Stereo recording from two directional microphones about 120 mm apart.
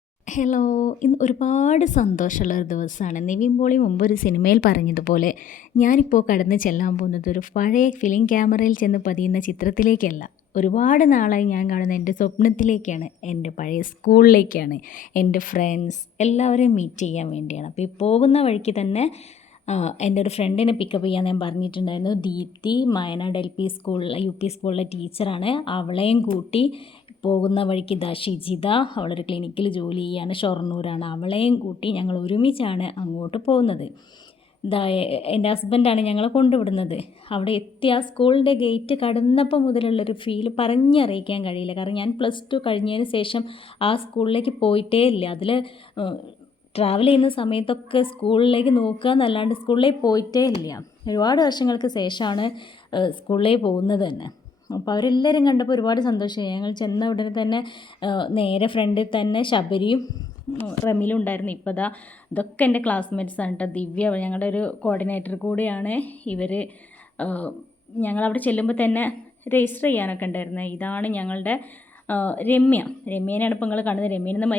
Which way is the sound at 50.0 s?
30° left (ahead or behind).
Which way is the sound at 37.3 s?
50° left (ahead or behind).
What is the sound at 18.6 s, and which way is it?
A woman's voice, 65° left (ahead or behind).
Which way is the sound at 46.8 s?
55° left (ahead or behind).